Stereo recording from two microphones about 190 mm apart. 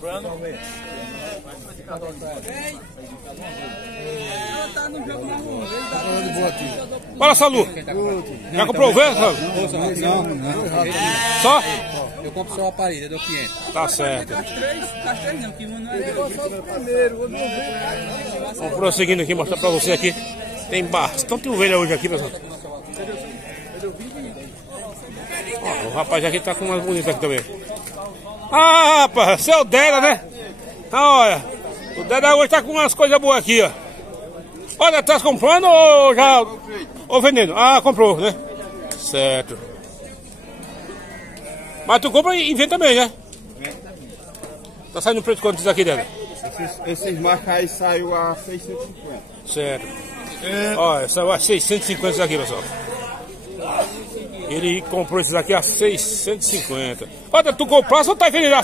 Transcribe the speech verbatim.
Bruno. Fala, Salu. Já comprou o vento, Salu? Não, não. Só? Eu compro só a parede, eu dou quinhentos. Tá certo. Vamos prosseguindo aqui, mostrar pra você aqui. Tem bastante ovelha hoje aqui, pessoal. Ó, o rapaz aqui tá com umas bonitas aqui também. Ah, rapaz, seu Deda, né? Ah, olha, o Deda hoje tá com umas coisas boas aqui, ó. Olha, tá comprando ou já... ou vendendo? Ah, comprou, né? Certo. Mas tu compra e vende também, né? Tá saindo preço quanto isso aqui, Deda? Esses, esses marcas aí saiu a seiscentos e cinquenta. Certo. É. Olha, saiu a seiscentos e cinquenta isso aqui, pessoal. Ele comprou esses aqui a seiscentos e cinquenta. Olha, tu comprasse ou tá vendendo?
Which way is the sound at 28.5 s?
10° left (ahead or behind).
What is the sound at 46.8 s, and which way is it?
A man's voice, 55° left (ahead or behind).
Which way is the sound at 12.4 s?
60° right (ahead or behind).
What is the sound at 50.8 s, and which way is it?
A man's voice, 10° left (ahead or behind).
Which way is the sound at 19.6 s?
Centre (ahead or behind).